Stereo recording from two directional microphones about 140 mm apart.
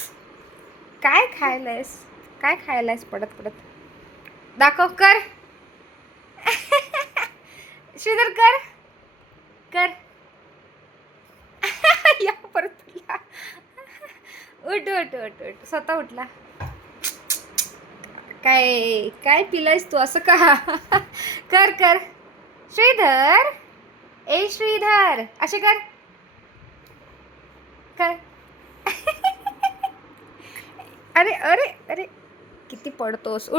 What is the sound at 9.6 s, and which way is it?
Speech, centre (ahead or behind).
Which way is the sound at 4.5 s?
Centre (ahead or behind).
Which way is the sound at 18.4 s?
40° right (ahead or behind).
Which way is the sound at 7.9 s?
15° right (ahead or behind).